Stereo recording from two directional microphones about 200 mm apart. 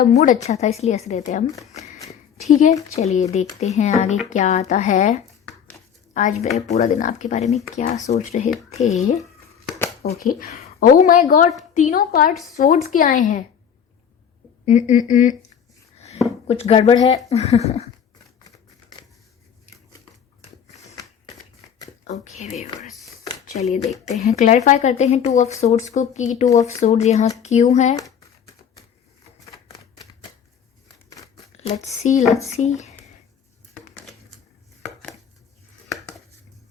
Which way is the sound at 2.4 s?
35° left (ahead or behind).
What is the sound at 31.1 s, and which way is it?
Crumpling, 15° left (ahead or behind).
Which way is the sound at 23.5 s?
35° left (ahead or behind).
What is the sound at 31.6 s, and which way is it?
Speech, 35° left (ahead or behind).